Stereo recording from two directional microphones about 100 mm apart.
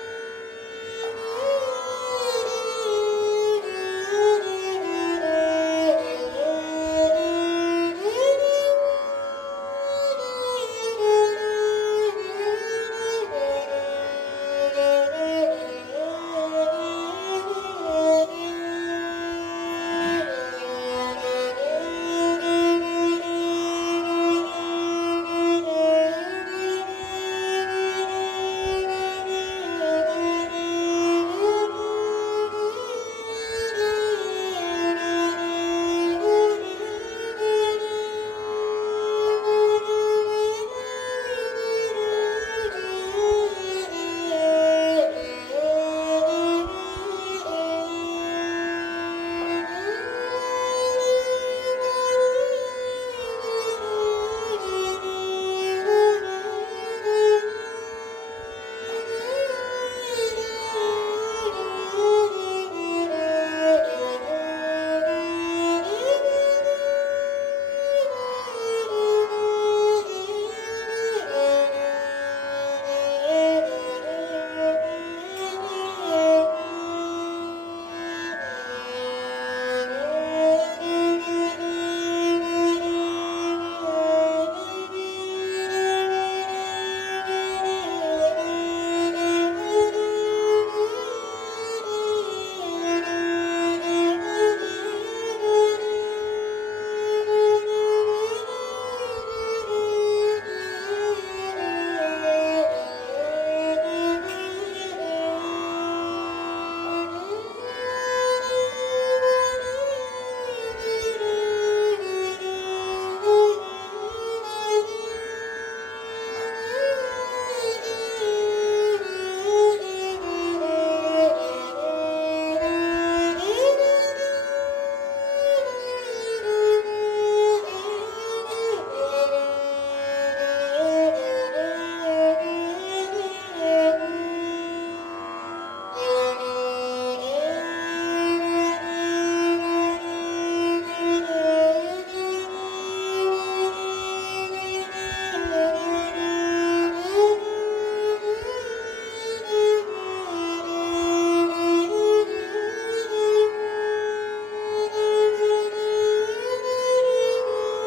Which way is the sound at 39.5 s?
25° left (ahead or behind).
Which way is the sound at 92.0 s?
35° left (ahead or behind).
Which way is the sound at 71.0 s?
40° left (ahead or behind).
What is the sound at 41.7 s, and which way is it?
Music, 35° left (ahead or behind).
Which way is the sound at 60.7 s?
35° left (ahead or behind).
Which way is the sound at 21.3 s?
35° left (ahead or behind).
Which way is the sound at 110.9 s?
30° left (ahead or behind).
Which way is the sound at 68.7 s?
35° left (ahead or behind).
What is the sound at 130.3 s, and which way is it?
Music, 35° left (ahead or behind).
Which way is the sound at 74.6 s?
25° left (ahead or behind).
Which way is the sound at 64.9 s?
35° left (ahead or behind).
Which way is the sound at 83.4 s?
35° left (ahead or behind).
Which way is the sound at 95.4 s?
35° left (ahead or behind).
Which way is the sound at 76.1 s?
40° left (ahead or behind).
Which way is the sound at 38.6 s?
30° left (ahead or behind).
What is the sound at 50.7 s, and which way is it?
Music, 40° left (ahead or behind).